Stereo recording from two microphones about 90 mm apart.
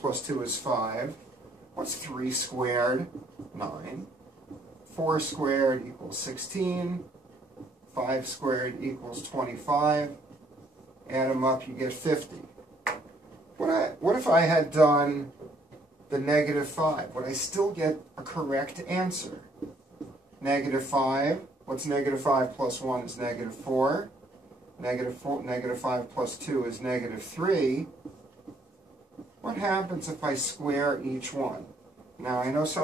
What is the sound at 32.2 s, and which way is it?
Speech, 10° right (ahead or behind).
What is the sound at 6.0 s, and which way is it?
Speech, 20° right (ahead or behind).